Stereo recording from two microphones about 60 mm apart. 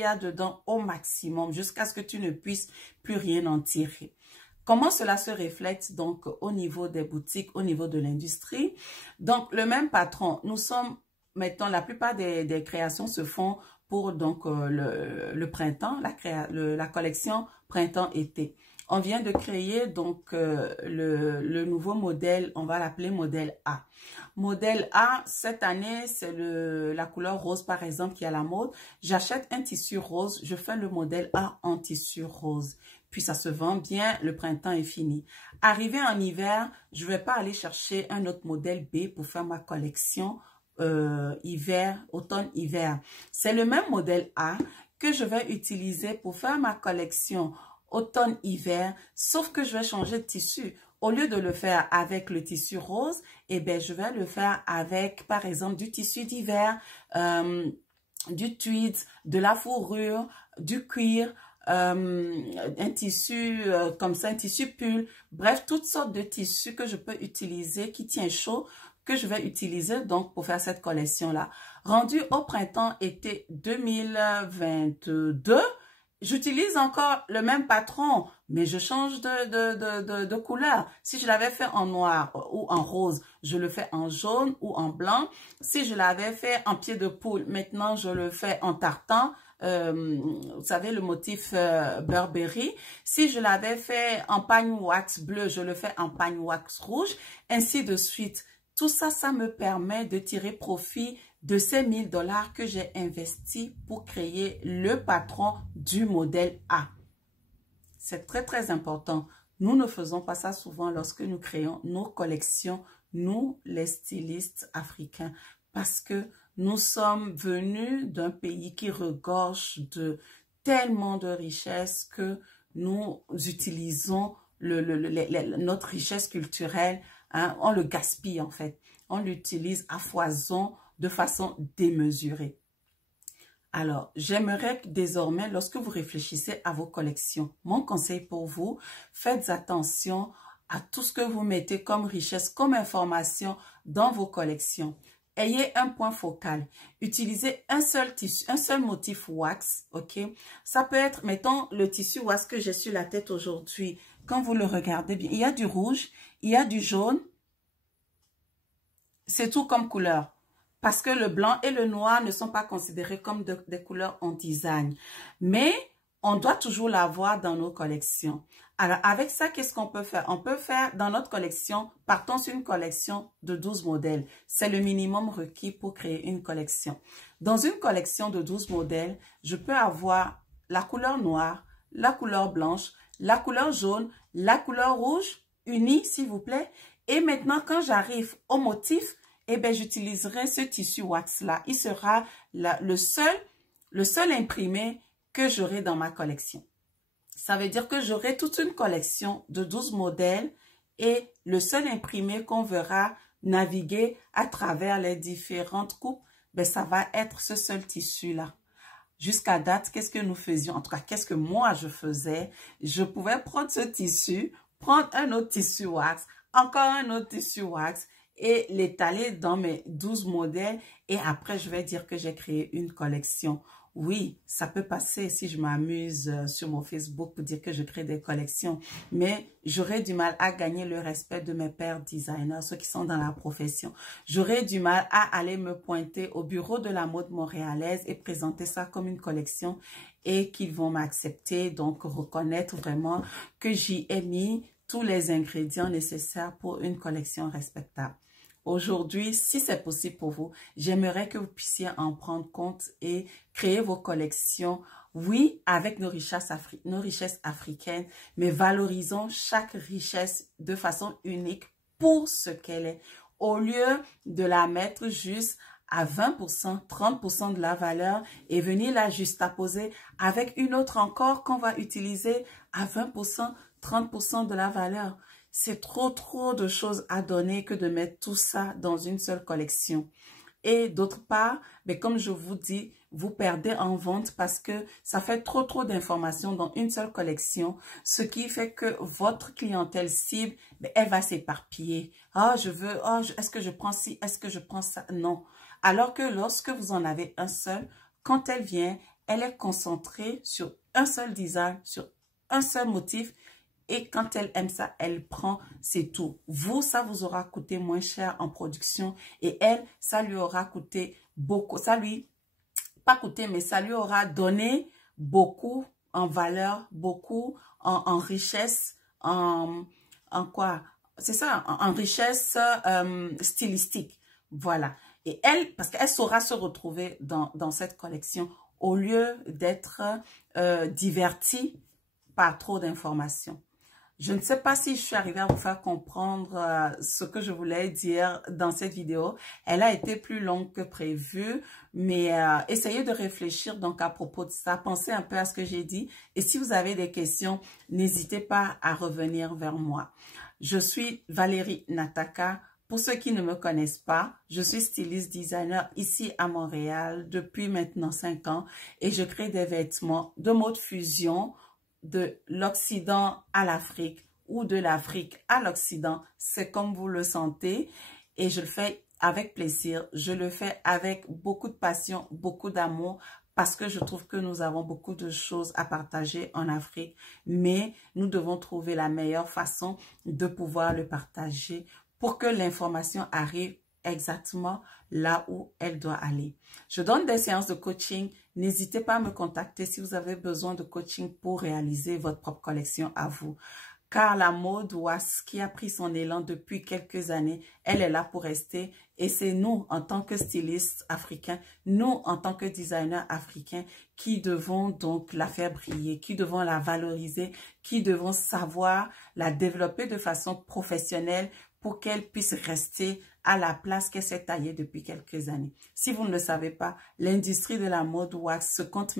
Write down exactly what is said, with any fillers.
y a dedans au maximum jusqu'à ce que tu ne puisses plus rien en tirer. Comment cela se reflète donc au niveau des boutiques, au niveau de l'industrie? Donc, le même patron, nous sommes maintenant, la plupart des, des créations se font pour donc euh, le, le printemps, la, créa, le, la collection printemps-été. On vient de créer donc euh, le, le nouveau modèle, on va l'appeler modèle A. Modèle A, cette année, c'est la couleur rose par exemple qui est à la mode. J'achète un tissu rose, je fais le modèle A en tissu rose. Puis ça se vend bien, le printemps est fini. Arrivé en hiver, je ne vais pas aller chercher un autre modèle B pour faire ma collection euh, hiver, automne-hiver. C'est le même modèle A que je vais utiliser pour faire ma collection automne-hiver, sauf que je vais changer de tissu. Au lieu de le faire avec le tissu rose, eh bien, je vais le faire avec, par exemple, du tissu d'hiver, euh, du tweed, de la fourrure, du cuir, Euh, un tissu euh, comme ça, un tissu pull, bref, toutes sortes de tissus que je peux utiliser, qui tient chaud, que je vais utiliser donc pour faire cette collection-là. Rendu au printemps-été deux mille vingt-deux, j'utilise encore le même patron, mais je change de, de, de, de, de couleur. Si je l'avais fait en noir ou en rose, je le fais en jaune ou en blanc. Si je l'avais fait en pied de poule, maintenant je le fais en tartan. Euh, vous savez, le motif euh, Burberry. Si je l'avais fait en pagne wax bleu, je le fais en pagne wax rouge, ainsi de suite. Tout ça, ça me permet de tirer profit de ces mille dollars que j'ai investis pour créer le patron du modèle A. C'est très, très important. Nous ne faisons pas ça souvent lorsque nous créons nos collections, nous, les stylistes africains, parce que nous sommes venus d'un pays qui regorge de tellement de richesses que nous utilisons le, le, le, le, notre richesse culturelle, hein, on le gaspille en fait. On l'utilise à foison de façon démesurée. Alors, j'aimerais que désormais, lorsque vous réfléchissez à vos collections, mon conseil pour vous, faites attention à tout ce que vous mettez comme richesse, comme information dans vos collections. Ayez un point focal. Utilisez un seul tissu, un seul motif wax, ok? Ça peut être, mettons, le tissu wax que j'ai sur la tête aujourd'hui. Quand vous le regardez bien, il y a du rouge, il y a du jaune. C'est tout comme couleur. Parce que le blanc et le noir ne sont pas considérés comme de, des couleurs en design. Mais on doit toujours l'avoir dans nos collections. Alors, avec ça, qu'est-ce qu'on peut faire? On peut faire dans notre collection, partons sur une collection de douze modèles. C'est le minimum requis pour créer une collection. Dans une collection de douze modèles, je peux avoir la couleur noire, la couleur blanche, la couleur jaune, la couleur rouge, unie, s'il vous plaît. Et maintenant, quand j'arrive au motif, eh bien, j'utiliserai ce tissu wax-là. Il sera la, le seul, le seul imprimé que j'aurai dans ma collection. Ça veut dire que j'aurai toute une collection de douze modèles et le seul imprimé qu'on verra naviguer à travers les différentes coupes, ben ça va être ce seul tissu-là. Jusqu'à date, qu'est-ce que nous faisions? En tout cas, qu'est-ce que moi je faisais? Je pouvais prendre ce tissu, prendre un autre tissu wax, encore un autre tissu wax et l'étaler dans mes douze modèles et après je vais dire que j'ai créé une collection. Oui, ça peut passer si je m'amuse sur mon Facebook pour dire que je crée des collections. Mais j'aurais du mal à gagner le respect de mes pairs designers, ceux qui sont dans la profession. J'aurais du mal à aller me pointer au bureau de la mode montréalaise et présenter ça comme une collection et qu'ils vont m'accepter. Donc, reconnaître vraiment que j'y ai mis tous les ingrédients nécessaires pour une collection respectable. Aujourd'hui, si c'est possible pour vous, j'aimerais que vous puissiez en prendre compte et créer vos collections, oui, avec nos richesses, Afri- nos richesses africaines, mais valorisons chaque richesse de façon unique pour ce qu'elle est. Au lieu de la mettre juste à vingt pour cent, trente pour cent de la valeur et venir la juxtaposer avec une autre encore qu'on va utiliser à vingt pour cent, trente pour cent de la valeur. C'est trop, trop de choses à donner que de mettre tout ça dans une seule collection. Et d'autre part, mais comme je vous dis, vous perdez en vente parce que ça fait trop, trop d'informations dans une seule collection, ce qui fait que votre clientèle cible, mais elle va s'éparpiller. Ah, oh, je veux, oh, est-ce que je prends ci, est-ce que je prends ça? Non. Alors que lorsque vous en avez un seul, quand elle vient, elle est concentrée sur un seul design, sur un seul motif. Et quand elle aime ça, elle prend, c'est tout. Vous, ça vous aura coûté moins cher en production. Et elle, ça lui aura coûté beaucoup. Ça lui, pas coûté, mais ça lui aura donné beaucoup en valeur, beaucoup en, en richesse, en, en quoi? C'est ça, en, en richesse euh, stylistique. Voilà. Et elle, parce qu'elle saura se retrouver dans, dans cette collection au lieu d'être euh, divertie par trop d'informations. Je ne sais pas si je suis arrivée à vous faire comprendre euh, ce que je voulais dire dans cette vidéo. Elle a été plus longue que prévu, mais euh, essayez de réfléchir donc à propos de ça. Pensez un peu à ce que j'ai dit. Et si vous avez des questions, n'hésitez pas à revenir vers moi. Je suis Valérie Nataka. Pour ceux qui ne me connaissent pas, je suis styliste designer ici à Montréal depuis maintenant cinq ans et je crée des vêtements de mode fusion de l'Occident à l'Afrique ou de l'Afrique à l'Occident, c'est comme vous le sentez et je le fais avec plaisir, je le fais avec beaucoup de passion, beaucoup d'amour parce que je trouve que nous avons beaucoup de choses à partager en Afrique, mais nous devons trouver la meilleure façon de pouvoir le partager pour que l'information arrive exactement là où elle doit aller. Je donne des séances de coaching. N'hésitez pas à me contacter si vous avez besoin de coaching pour réaliser votre propre collection à vous. Car la mode was qui a pris son élan depuis quelques années, elle est là pour rester. Et c'est nous, en tant que stylistes africains, nous, en tant que designers africains, qui devons donc la faire briller, qui devons la valoriser, qui devons savoir la développer de façon professionnelle pour qu'elle puisse rester à la place qu'elle s'est taillée depuis quelques années. Si vous ne le savez pas, l'industrie de la mode wax se compte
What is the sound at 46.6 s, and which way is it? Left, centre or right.
Speech, left.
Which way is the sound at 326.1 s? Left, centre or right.
Left.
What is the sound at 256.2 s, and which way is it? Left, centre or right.
Speech, left.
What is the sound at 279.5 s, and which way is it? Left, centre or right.
Speech, left.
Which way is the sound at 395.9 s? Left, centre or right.
Left.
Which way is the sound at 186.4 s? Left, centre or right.
Left.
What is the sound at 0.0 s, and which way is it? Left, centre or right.
Speech, left.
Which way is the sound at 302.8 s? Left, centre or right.
Left.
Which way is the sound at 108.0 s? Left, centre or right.
Left.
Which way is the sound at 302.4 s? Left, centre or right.
Left.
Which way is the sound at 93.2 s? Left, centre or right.
Left.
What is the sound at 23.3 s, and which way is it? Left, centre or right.
Speech, left.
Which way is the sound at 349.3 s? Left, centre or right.
Left.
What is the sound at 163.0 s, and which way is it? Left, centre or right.
Speech, left.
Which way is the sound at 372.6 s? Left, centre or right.
Left.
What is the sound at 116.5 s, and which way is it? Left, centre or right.
Speech, left.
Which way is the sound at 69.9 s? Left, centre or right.
Left.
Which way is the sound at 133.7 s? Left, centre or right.
Left.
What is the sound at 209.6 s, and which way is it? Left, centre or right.
Speech, left.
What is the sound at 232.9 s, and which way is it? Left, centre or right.
Speech, left.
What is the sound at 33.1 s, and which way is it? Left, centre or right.
Speech, left.